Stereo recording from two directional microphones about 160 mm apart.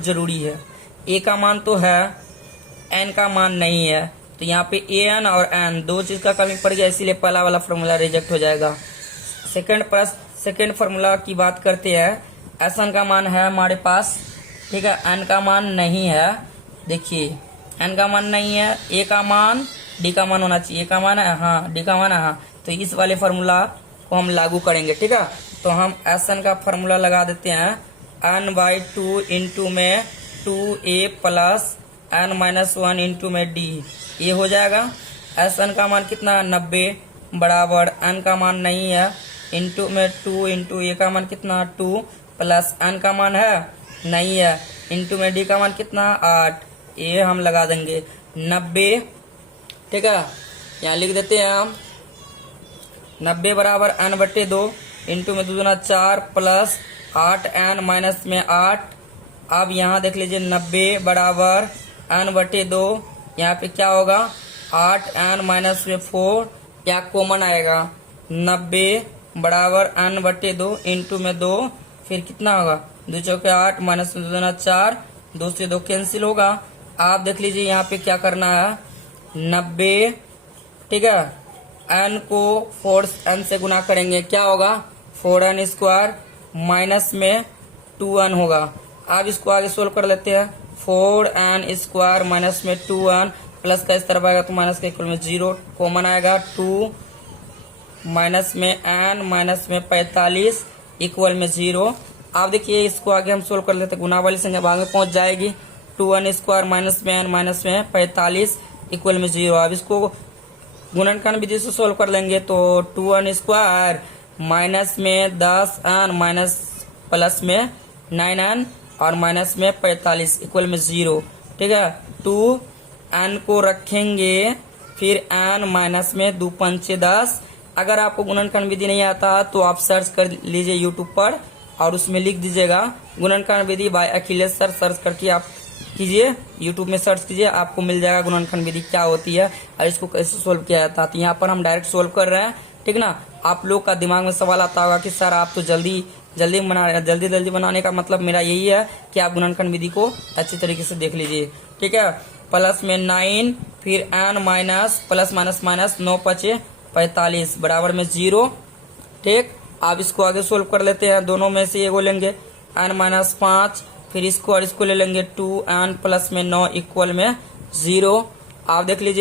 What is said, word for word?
जरूरी है। ए का मान तो है, एन का मान नहीं है, तो यहाँ पे ए एन और एन दो चीज का कमी पड़ गया, इसीलिए पहला वाला फॉर्मूला रिजेक्ट हो जाएगा। सेकंड प्रश्न सेकंड फॉर्मूला की बात करते हैं। एस एन का मान है हमारे पास, ठीक है, एन का मान नहीं है। देखिए एन का मान नहीं है, ए का मान, डी का मान होना चाहिए। ए का मान है, हाँ, डी का मान है, हाँ, तो इस वाले फॉर्मूला को हम लागू करेंगे, ठीक है। तो हम एस एन का फॉर्मूला लगा देते हैं, एन बाई टू इंटू में to A plus N minus one into में डी, ये हो जाएगा। एस एन का मान कितना, नब्बे, बराबर एन का मान नहीं है, इंटू में टू इंटू ए का मान कितना, टू, प्लस एन का मान है नहीं है, इंटू में डी का मान कितना, आठ, ये हम लगा देंगे नब्बे, ठीक है। यहाँ लिख देते हैं हम नब्बे बराबर एन बट्टे दो इंटू में दो दूना चार प्लस आठ एन माइनस में आठ। अब यहाँ देख लीजिए नब्बे बराबर एन बट्टे दो, यहाँ पे क्या होगा, आठ एन माइनस में फोर, क्या कॉमन आएगा, नब्बे बराबर एन बट्टे दो इंटू में दो, फिर कितना होगा, दो चौके आठ माइनस में दो दूना चार, दो से दो कैंसिल होगा। आप देख लीजिए यहाँ पे क्या करना है, नब्बे, ठीक है, एन को फोर एन से गुना करेंगे, क्या होगा, फोर एन स्क्वायर माइनस में टू एन होगा। अब इसको आगे सोल्व कर लेते हैं, फोर एन स्क्वायर माइनस में टू एन, प्लस का इस तरफ आएगा तो माइनस का इक्वल में जीरो, कॉमन आएगा, टू माइनस में एन माइनस में पैंतालीस इक्वल में जीरो। आप देखिए इसको आगे हम सोल्व कर लेते हैं, गुना वाली संख्या भाग में पहुंच जाएगी, टू एन स्क्वायर माइनस में एन माइनस में पैंतालीस इक्वल में जीरो। अब इसको गुणनखंड विधि से सोल्व कर लेंगे, तो टू एन स्क्वायर माइनस में दस एन माइनस प्लस में नाइन एन और माइनस में पैंतालीस इक्वल में जीरो, ठीक है। टू एन को रखेंगे, फिर एन माइनस में दो पंचे दस। अगर आपको गुणनखंड विधि नहीं आता तो आप सर्च कर लीजिए यूट्यूब पर और उसमें लिख दीजिएगा गुणनखंड विधि बाय अखिलेश सर, सर्च करके आप कीजिए, यूट्यूब में सर्च कीजिए, आपको मिल जाएगा गुणनखंड विधि क्या होती है और इसको कैसे सोल्व किया जाता है। तो यहाँ पर हम डायरेक्ट सोल्व कर रहे हैं, ठीक ना। आप लोग का दिमाग में सवाल आता होगा कि सर आप तो जल्दी जल्दी बना रहे हैं, जल्दी जल्दी बनाने का मतलब मेरा यही है कि आप गुणनखंड विधि को अच्छी तरीके से देख लीजिए, ठीक है। प्लस में नाइन, फिर N minus plus minus minus, नौ पचे पैंतालीस बराबर में जीरो, ठीक। आप इसको आगे सोल्व कर लेते हैं, दोनों में से एगो लेंगे एन माइनस पाँच, फिर इसको और इसको ले लेंगे टू एन प्लस में नौ इक्वल में जीरो। आप देख लीजिए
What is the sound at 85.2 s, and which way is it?
A man's voice, 45° left (ahead or behind).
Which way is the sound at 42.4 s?
50° left (ahead or behind).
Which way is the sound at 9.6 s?
50° left (ahead or behind).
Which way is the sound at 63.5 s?
45° left (ahead or behind).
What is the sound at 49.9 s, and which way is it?
Speech, 35° left (ahead or behind).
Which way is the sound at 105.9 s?
40° left (ahead or behind).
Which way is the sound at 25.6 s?
55° left (ahead or behind).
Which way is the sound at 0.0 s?
45° left (ahead or behind).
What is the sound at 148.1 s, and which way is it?
Speech, 40° left (ahead or behind).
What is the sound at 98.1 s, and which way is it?
A man's voice, 45° left (ahead or behind).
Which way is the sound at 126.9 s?
35° left (ahead or behind).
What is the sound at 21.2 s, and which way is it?
Speech, 40° left (ahead or behind).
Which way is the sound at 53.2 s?
45° left (ahead or behind).